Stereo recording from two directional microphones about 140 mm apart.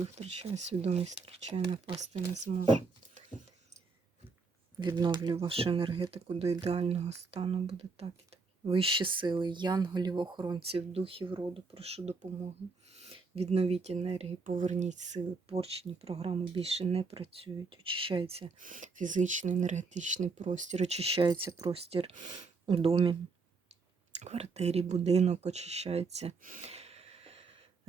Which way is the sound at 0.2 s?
50° right (ahead or behind).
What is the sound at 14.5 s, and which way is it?
Speech, 60° right (ahead or behind).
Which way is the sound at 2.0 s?
55° right (ahead or behind).